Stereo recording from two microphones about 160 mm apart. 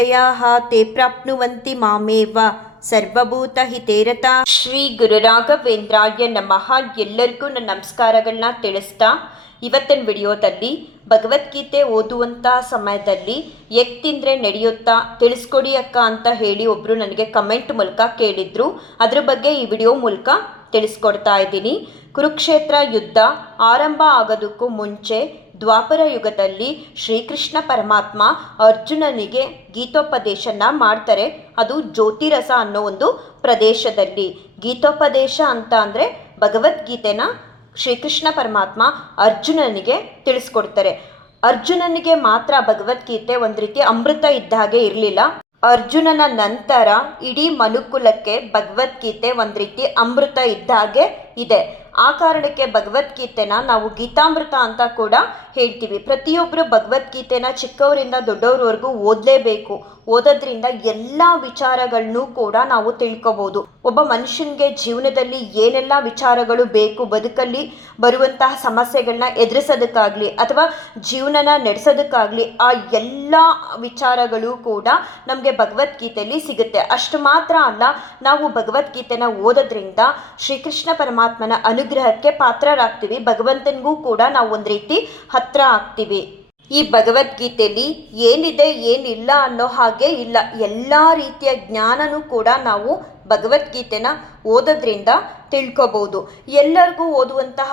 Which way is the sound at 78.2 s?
20° left (ahead or behind).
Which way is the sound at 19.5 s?
25° left (ahead or behind).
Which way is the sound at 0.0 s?
20° left (ahead or behind).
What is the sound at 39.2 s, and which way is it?
A woman's voice, 25° left (ahead or behind).